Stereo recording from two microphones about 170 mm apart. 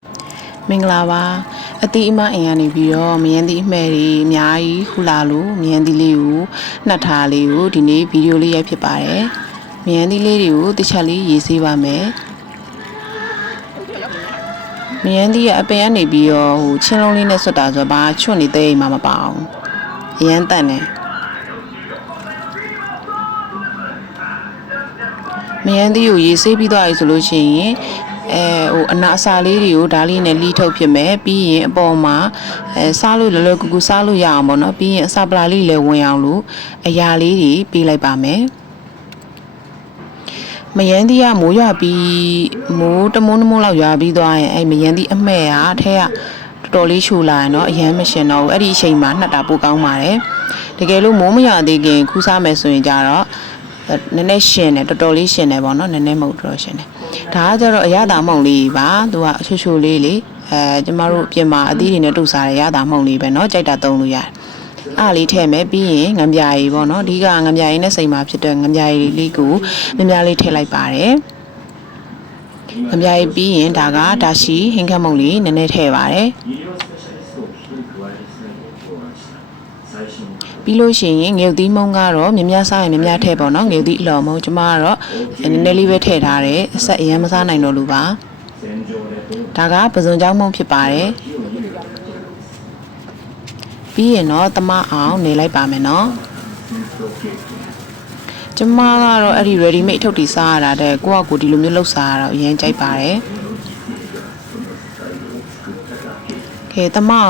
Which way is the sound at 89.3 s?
40° left (ahead or behind).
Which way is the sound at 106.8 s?
40° left (ahead or behind).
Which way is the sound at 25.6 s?
45° left (ahead or behind).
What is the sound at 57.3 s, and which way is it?
Speech, 40° left (ahead or behind).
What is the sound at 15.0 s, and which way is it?
Speech, 40° left (ahead or behind).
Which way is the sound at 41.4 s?
40° left (ahead or behind).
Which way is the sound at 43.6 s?
40° left (ahead or behind).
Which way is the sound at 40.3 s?
45° left (ahead or behind).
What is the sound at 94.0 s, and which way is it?
Speech, 40° left (ahead or behind).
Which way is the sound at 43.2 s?
25° left (ahead or behind).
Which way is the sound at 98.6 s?
40° left (ahead or behind).